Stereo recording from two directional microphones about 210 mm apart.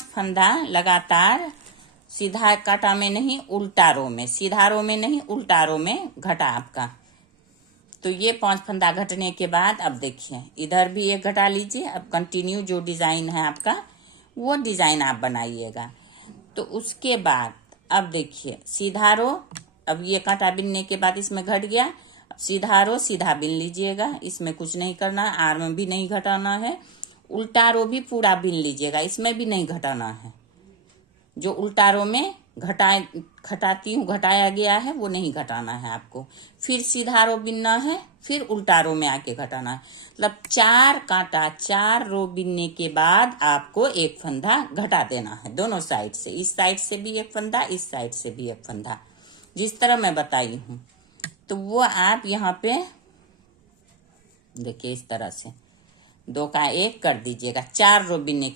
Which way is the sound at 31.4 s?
20° left (ahead or behind).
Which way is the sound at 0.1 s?
20° left (ahead or behind).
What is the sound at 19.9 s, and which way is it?
A woman's voice, 20° left (ahead or behind).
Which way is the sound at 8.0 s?
20° left (ahead or behind).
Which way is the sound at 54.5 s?
20° left (ahead or behind).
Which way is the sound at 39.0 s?
20° left (ahead or behind).